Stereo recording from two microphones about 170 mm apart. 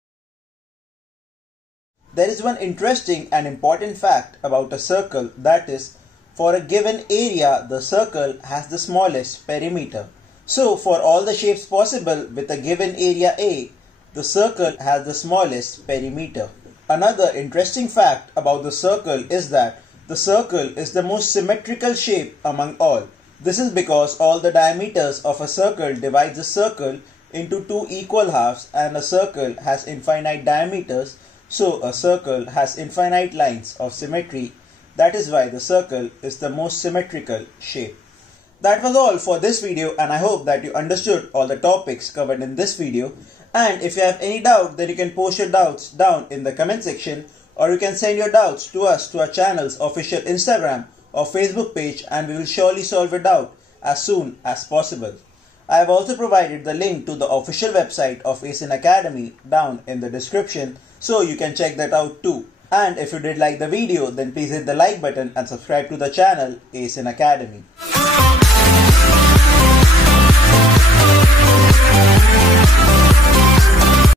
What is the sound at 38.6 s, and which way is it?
Speech, 15° left (ahead or behind).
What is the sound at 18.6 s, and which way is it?
Speech, 15° left (ahead or behind).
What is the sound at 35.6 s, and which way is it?
Speech, 15° left (ahead or behind).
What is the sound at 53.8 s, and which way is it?
Speech, 15° left (ahead or behind).